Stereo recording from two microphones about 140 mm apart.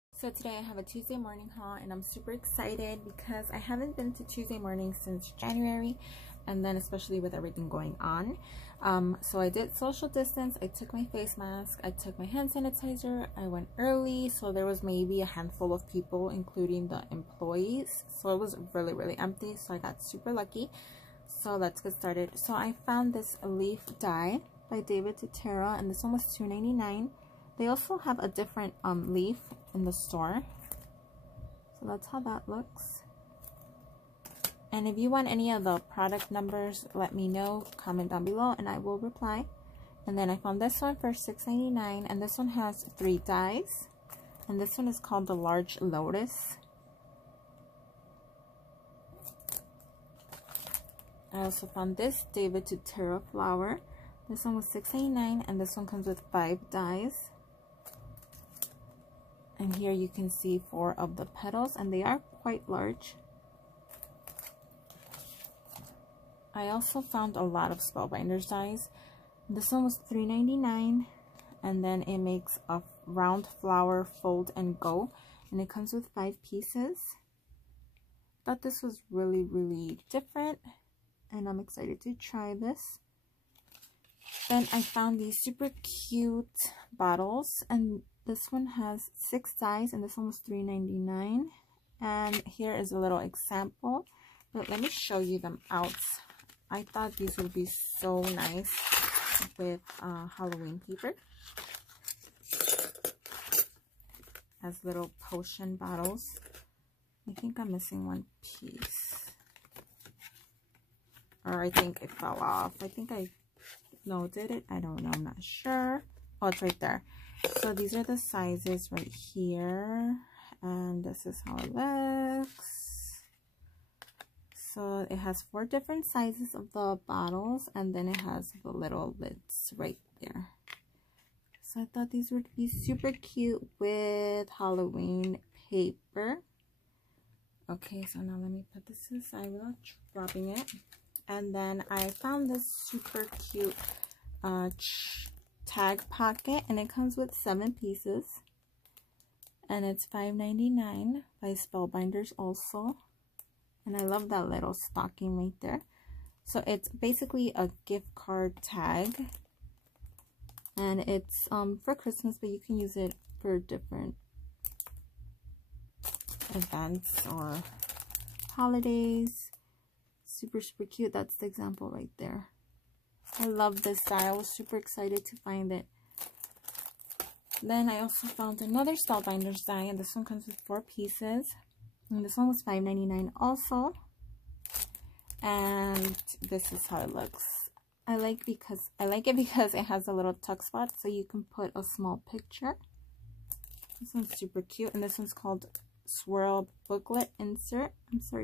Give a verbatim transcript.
So today I have a Tuesday morning haul and I'm super excited because I haven't been to Tuesday morning since January, and then especially with everything going on. Um, so I did social distance, I took my face mask, I took my hand sanitizer, I went early, so there was maybe a handful of people including the employees, so it was really really empty, so I got super lucky. So let's get started. So I found this leaf die by David Tutera and this one was two ninety-nine. They also have a different um, leaf in the store. So that's how that looks. And if you want any of the product numbers, let me know. Comment down below and I will reply. And then I found this one for six ninety-nine. And this one has three dies. And this one is called the Large Lotus. I also found this David Tutera flower. This one was six ninety-nine. And this one comes with five dies. And here you can see four of the petals, and they are quite large. I also found a lot of Spellbinders dies. This one was three ninety-nine, and then it makes a round flower, fold and go, and it comes with five pieces. Thought this was really really different, and I'm excited to try this. Then I found these super cute bottles, and this one has six dies and this one was three ninety-nine. And here is a little example, but let me show you them out. I thought these would be so nice with uh, Halloween paper as little potion bottles. I think I'm missing one piece, or I think it fell off. I think I no did it I don't know, I'm not sure. Oh, it's right there. So these are the sizes right here, and this is how it looks. So it has four different sizes of the bottles, and then it has the little lids right there. So I thought these would be super cute with Halloween paper. Okay, so now let me put this aside without dropping it. And then I found this super cute uh, tag pocket, and it comes with seven pieces, and it's five ninety-nine by Spellbinders also. And I love that little stocking right there. So it's basically a gift card tag, and it's um for Christmas, but you can use it for different events or holidays. Super super cute. That's the example right there. I love this style. I was super excited to find it. Then I also found another Spellbinders die, and this one comes with four pieces. And this one was five ninety-nine also. And this is how it looks. I like because I like it because it has a little tuck spot, so you can put a small picture. This one's super cute, and this one's called Swirl Booklet Insert. I'm sorry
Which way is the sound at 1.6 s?
15° left (ahead or behind).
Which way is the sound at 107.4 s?
25° left (ahead or behind).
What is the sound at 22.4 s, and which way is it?
A woman's voice, 30° left (ahead or behind).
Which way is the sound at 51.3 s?
30° left (ahead or behind).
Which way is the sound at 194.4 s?
35° left (ahead or behind).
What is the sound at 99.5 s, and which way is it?
Speech, 20° left (ahead or behind).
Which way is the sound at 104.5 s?
20° left (ahead or behind).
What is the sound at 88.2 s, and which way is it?
Speech, 30° left (ahead or behind).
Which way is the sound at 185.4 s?
35° left (ahead or behind).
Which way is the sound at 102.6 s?
Centre (ahead or behind).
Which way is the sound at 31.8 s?
30° left (ahead or behind).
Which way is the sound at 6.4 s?
40° left (ahead or behind).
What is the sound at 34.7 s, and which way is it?
A woman's voice, 35° left (ahead or behind).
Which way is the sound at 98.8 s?
15° left (ahead or behind).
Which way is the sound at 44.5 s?
35° left (ahead or behind).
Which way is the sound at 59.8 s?
30° left (ahead or behind).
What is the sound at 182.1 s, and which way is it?
Speech, 35° left (ahead or behind).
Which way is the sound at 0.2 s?
40° left (ahead or behind).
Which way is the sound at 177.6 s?
35° left (ahead or behind).